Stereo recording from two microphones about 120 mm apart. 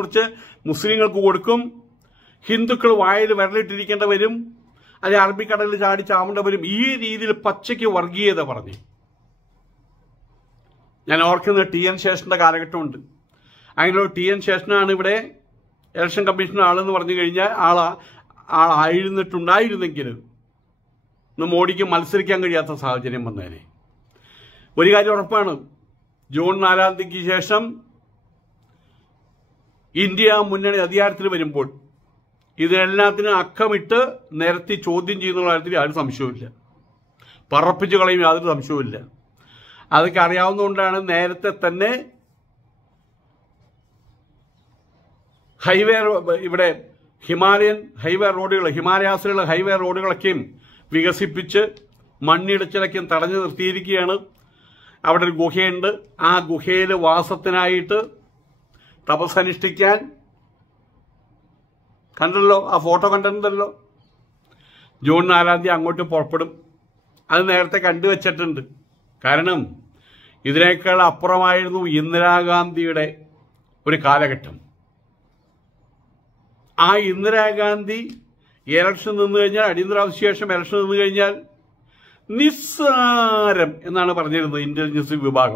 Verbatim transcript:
കുറിച്ച് മുസ്ലിങ്ങൾക്ക് കൊടുക്കും. ഹിന്ദുക്കൾ വായിൽ വിരലിട്ടിരിക്കേണ്ട വരും, അല്ലെ അറബിക്കടലിൽ ചാടി ചാവേണ്ടവരും. ഈ രീതിയിൽ പച്ചയ്ക്ക് വർഗീയത പറഞ്ഞു. ഞാൻ ഓർക്കുന്ന ടി എൻ ശേഷന്റെ കാലഘട്ടമുണ്ട്. അങ്ങനെ ടി എൻ ശേഷനാണ് ഇവിടെ ഇലക്ഷൻ കമ്മീഷൻ ആളെന്ന് പറഞ്ഞു കഴിഞ്ഞാൽ ആളാ ആളായിരുന്നിട്ടുണ്ടായിരുന്നെങ്കിൽ ഇന്ന് മോഡിക്ക് മത്സരിക്കാൻ കഴിയാത്ത സാഹചര്യം വന്നേനെ. ഒരു കാര്യം ഉറപ്പാണ്, ജൂൺ നാലാം തീയതിക്ക് ശേഷം ഇന്ത്യ മുന്നണി അധികാരത്തിൽ വരുമ്പോൾ ഇതിനെല്ലാത്തിനും അക്കമിട്ട് നിരത്തി ചോദ്യം ചെയ്യുന്ന കാര്യത്തിൽ യാതൊരു സംശയവുമില്ല. പറപ്പിച്ചു കളയും, യാതൊരു സംശയവുമില്ല. അതൊക്കെ അറിയാവുന്നതുകൊണ്ടാണ് നേരത്തെ തന്നെ ഹൈവേ ഇവിടെ ഹിമാലയൻ ഹൈവേ റോഡുകൾ, ഹിമാലയാസിലുള്ള ഹൈവേ റോഡുകളൊക്കെയും വികസിപ്പിച്ച് മണ്ണിടിച്ചിലൊക്കെയും തടഞ്ഞു നിർത്തിയിരിക്കുകയാണ്. അവിടെ ഒരു ഗുഹയുണ്ട്. ആ ഗുഹയിൽ വാസത്തിനായിട്ട് തപസ്സനുഷ്ഠിക്കാൻ കണ്ടല്ലോ, ആ ഫോട്ടോ കണ്ടിട്ടുണ്ടല്ലോ. ജൂൺ നാലാം തീയതി അങ്ങോട്ട് പുറപ്പെടും. അത് നേരത്തെ കണ്ടുവച്ചിട്ടുണ്ട്. കാരണം ഇതിനേക്കാൾ അപ്പുറമായിരുന്നു ഇന്ദിരാഗാന്ധിയുടെ ഒരു കാലഘട്ടം. ആ ഇന്ദിരാഗാന്ധി ഇലക്ഷൻ നിന്ന് കഴിഞ്ഞാൽ, അടിയന്തരാവസ്ഥയ്ക്ക് ശേഷം ഇലക്ഷൻ നിന്ന് കഴിഞ്ഞാൽ നിസ്സാരം എന്നാണ് പറഞ്ഞിരുന്നത് ഇന്റലിജൻസ് വിഭാഗം.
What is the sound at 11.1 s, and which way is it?
A man's voice, 10° left (ahead or behind).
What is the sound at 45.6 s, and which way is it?
A man's voice, 10° left (ahead or behind).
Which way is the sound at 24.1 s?
15° left (ahead or behind).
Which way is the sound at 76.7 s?
10° left (ahead or behind).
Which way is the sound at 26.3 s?
15° left (ahead or behind).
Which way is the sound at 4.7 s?
10° left (ahead or behind).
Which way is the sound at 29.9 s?
15° left (ahead or behind).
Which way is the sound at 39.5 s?
10° left (ahead or behind).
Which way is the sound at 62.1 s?
25° left (ahead or behind).